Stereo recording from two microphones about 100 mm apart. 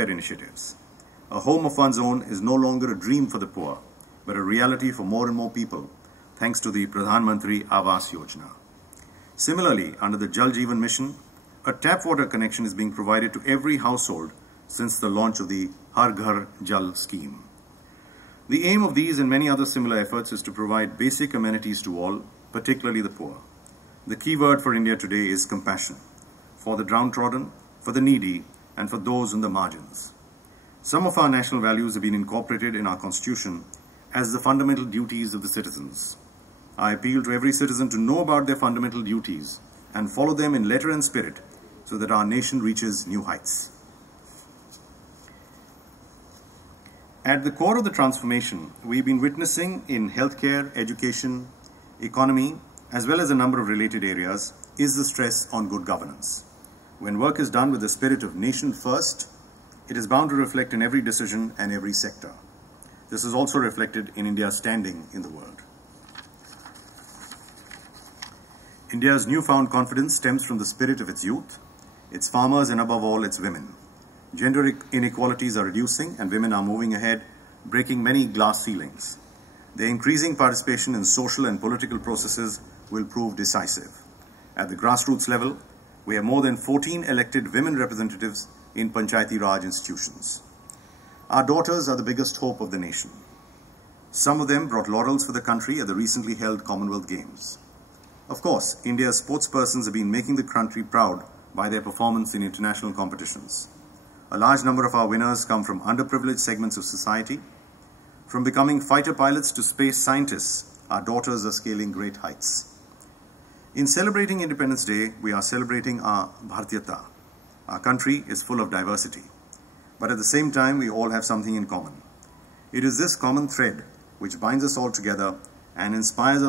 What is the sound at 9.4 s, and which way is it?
Speech, 30° right (ahead or behind).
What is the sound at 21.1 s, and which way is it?
A man's voice, 30° right (ahead or behind).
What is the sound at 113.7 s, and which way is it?
A man's voice, 30° right (ahead or behind).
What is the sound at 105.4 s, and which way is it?
Speech, 30° right (ahead or behind).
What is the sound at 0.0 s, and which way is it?
Speech, 30° right (ahead or behind).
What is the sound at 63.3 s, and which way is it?
Speech, 30° right (ahead or behind).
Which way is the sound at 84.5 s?
30° right (ahead or behind).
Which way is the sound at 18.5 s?
30° right (ahead or behind).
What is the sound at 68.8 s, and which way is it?
A man's voice, 30° right (ahead or behind).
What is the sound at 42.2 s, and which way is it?
Speech, 30° right (ahead or behind).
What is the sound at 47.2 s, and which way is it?
Speech, 30° right (ahead or behind).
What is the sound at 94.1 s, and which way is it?
Speech, 30° right (ahead or behind).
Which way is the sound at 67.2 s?
30° right (ahead or behind).